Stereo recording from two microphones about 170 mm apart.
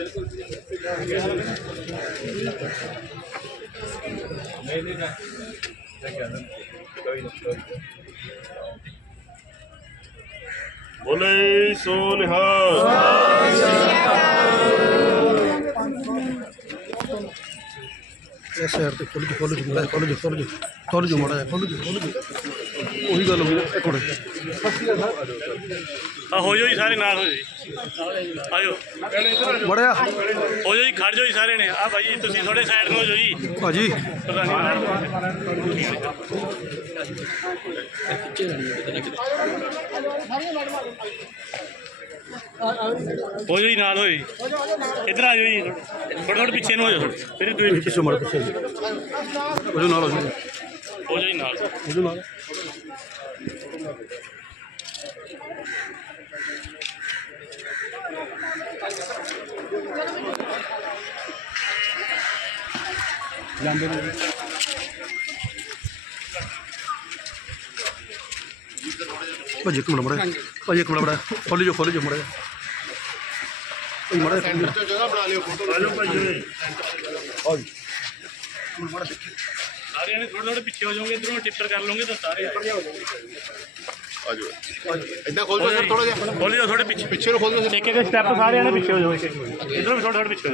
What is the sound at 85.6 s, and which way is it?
A man's voice, 15° right (ahead or behind).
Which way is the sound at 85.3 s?
35° right (ahead or behind).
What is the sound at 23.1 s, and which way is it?
A man's voice, 10° right (ahead or behind).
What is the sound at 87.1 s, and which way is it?
A man's voice, 55° right (ahead or behind).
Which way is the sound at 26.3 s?
10° right (ahead or behind).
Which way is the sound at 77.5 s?
20° left (ahead or behind).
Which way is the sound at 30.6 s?
30° right (ahead or behind).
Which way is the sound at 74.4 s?
50° right (ahead or behind).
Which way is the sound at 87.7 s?
30° right (ahead or behind).